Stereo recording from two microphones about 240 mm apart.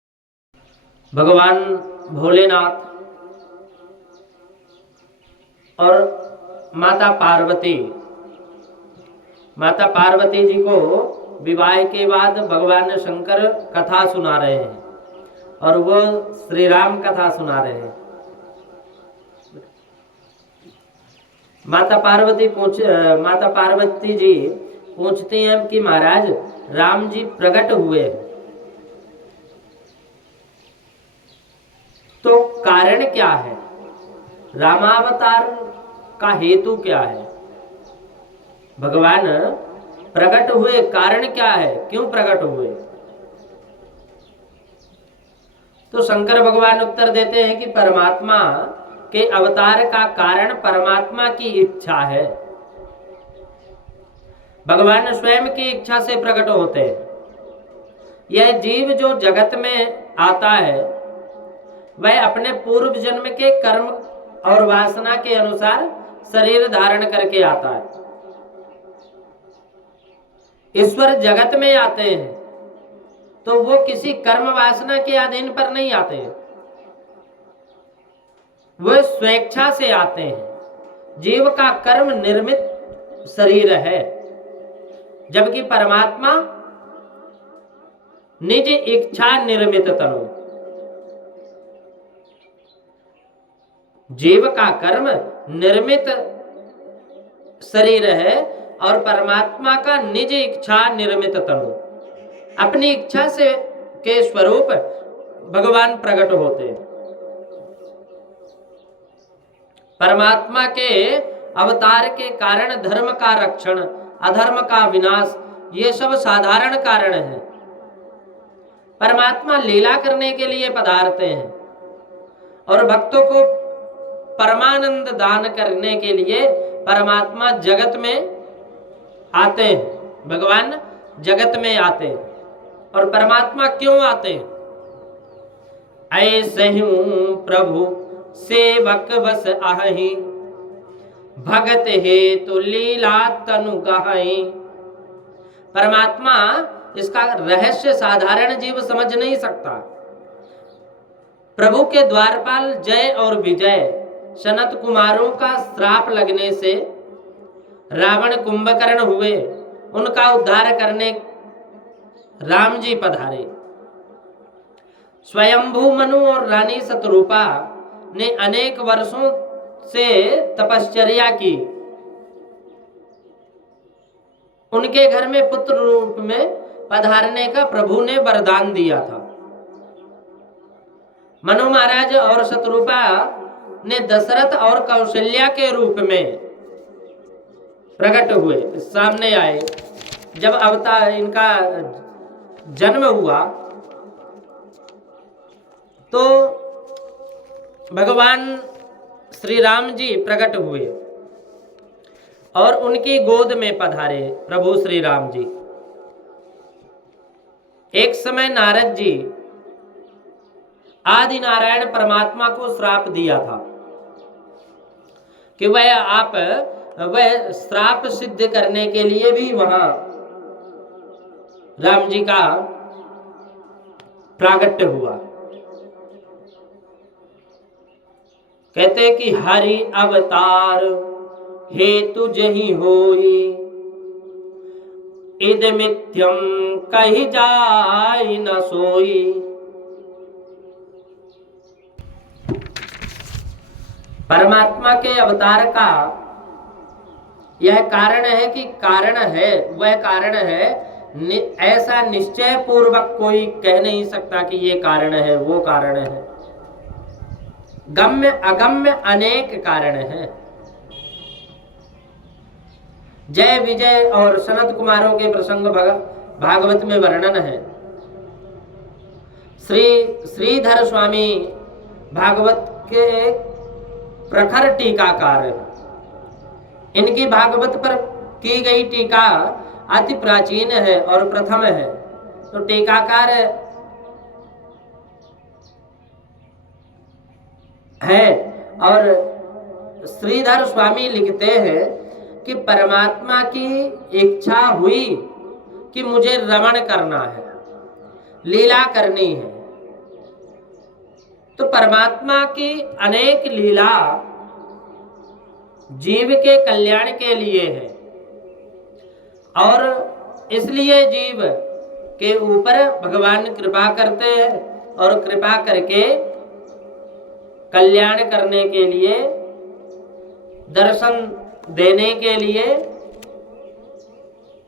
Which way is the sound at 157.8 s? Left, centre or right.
Centre.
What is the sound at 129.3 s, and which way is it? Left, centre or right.
Speech, centre.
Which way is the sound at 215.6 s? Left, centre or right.
Centre.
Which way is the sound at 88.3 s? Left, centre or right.
Centre.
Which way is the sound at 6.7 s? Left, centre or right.
Centre.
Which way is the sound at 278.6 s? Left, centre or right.
Centre.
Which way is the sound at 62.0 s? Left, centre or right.
Centre.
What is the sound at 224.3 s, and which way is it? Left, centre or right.
Speech, centre.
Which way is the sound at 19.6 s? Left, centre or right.
Right.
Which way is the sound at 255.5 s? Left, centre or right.
Centre.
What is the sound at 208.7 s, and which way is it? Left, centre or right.
Speech, centre.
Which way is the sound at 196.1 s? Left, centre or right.
Centre.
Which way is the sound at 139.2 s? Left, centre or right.
Centre.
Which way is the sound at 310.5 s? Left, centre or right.
Centre.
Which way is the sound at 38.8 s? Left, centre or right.
Centre.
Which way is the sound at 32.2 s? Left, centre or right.
Centre.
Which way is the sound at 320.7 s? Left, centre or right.
Centre.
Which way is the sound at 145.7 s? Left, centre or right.
Centre.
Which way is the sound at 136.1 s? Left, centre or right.
Centre.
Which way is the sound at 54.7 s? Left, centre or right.
Centre.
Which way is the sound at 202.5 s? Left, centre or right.
Centre.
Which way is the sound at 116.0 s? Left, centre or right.
Centre.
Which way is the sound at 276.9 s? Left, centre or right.
Centre.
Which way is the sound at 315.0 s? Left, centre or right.
Centre.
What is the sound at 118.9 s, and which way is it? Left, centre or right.
Speech, centre.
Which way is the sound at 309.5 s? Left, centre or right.
Centre.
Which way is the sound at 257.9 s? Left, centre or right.
Centre.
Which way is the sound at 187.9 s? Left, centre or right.
Centre.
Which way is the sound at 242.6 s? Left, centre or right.
Left.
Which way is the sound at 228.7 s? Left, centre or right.
Centre.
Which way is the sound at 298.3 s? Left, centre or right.
Centre.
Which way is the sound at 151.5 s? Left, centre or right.
Centre.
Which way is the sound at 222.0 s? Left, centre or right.
Centre.